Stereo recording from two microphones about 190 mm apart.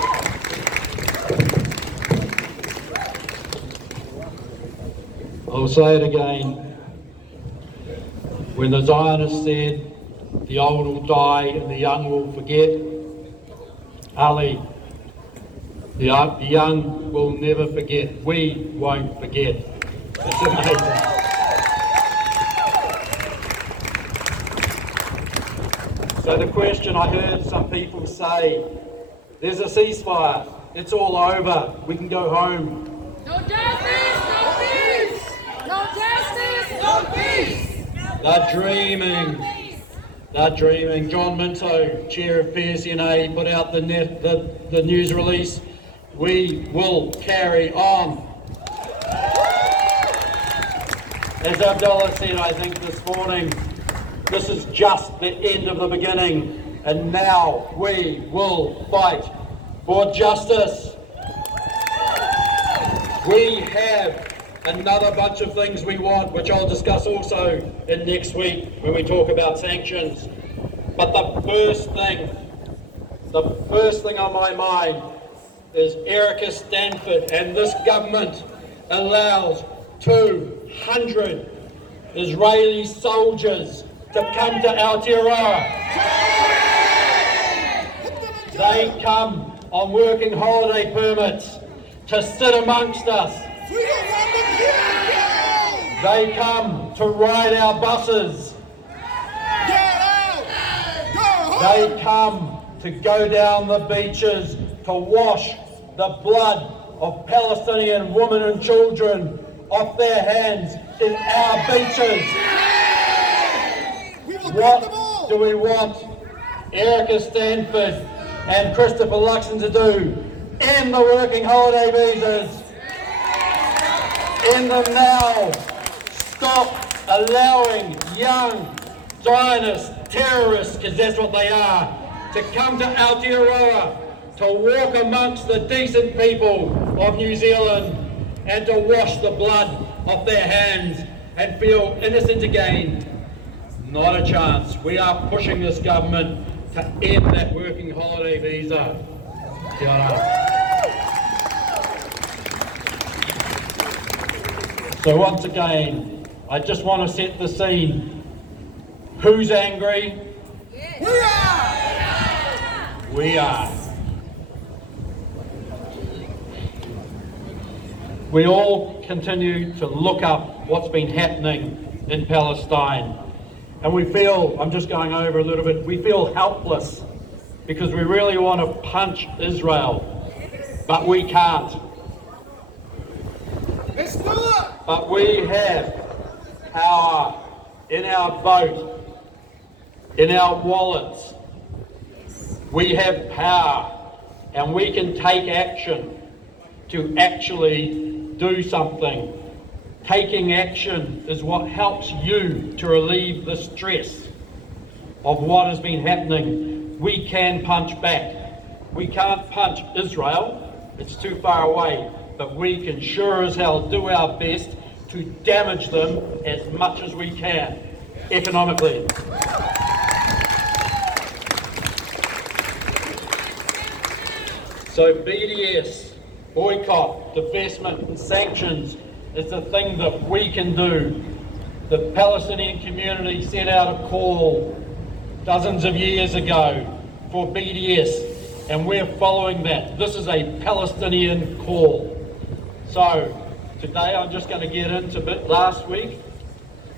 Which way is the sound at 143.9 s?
65° right (ahead or behind).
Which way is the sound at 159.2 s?
10° left (ahead or behind).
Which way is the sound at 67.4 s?
55° left (ahead or behind).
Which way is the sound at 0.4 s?
65° right (ahead or behind).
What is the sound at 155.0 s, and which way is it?
Speech, 10° left (ahead or behind).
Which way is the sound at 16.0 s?
5° left (ahead or behind).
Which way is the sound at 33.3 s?
60° right (ahead or behind).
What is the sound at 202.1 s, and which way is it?
A man's voice, 10° left (ahead or behind).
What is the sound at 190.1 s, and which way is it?
A man's voice, 10° left (ahead or behind).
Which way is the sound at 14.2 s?
5° left (ahead or behind).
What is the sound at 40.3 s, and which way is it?
A man's voice, 60° left (ahead or behind).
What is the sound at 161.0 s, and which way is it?
Speech, 35° right (ahead or behind).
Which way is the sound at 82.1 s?
35° left (ahead or behind).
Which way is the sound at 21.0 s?
65° right (ahead or behind).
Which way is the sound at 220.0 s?
65° right (ahead or behind).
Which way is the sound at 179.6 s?
10° left (ahead or behind).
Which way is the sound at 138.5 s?
60° right (ahead or behind).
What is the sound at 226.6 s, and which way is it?
A man's voice, 50° left (ahead or behind).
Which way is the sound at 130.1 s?
15° right (ahead or behind).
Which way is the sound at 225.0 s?
65° left (ahead or behind).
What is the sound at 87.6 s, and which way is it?
Crowd, 55° right (ahead or behind).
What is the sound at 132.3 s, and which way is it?
A man's voice, 60° right (ahead or behind).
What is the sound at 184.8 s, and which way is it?
A man's voice, 10° left (ahead or behind).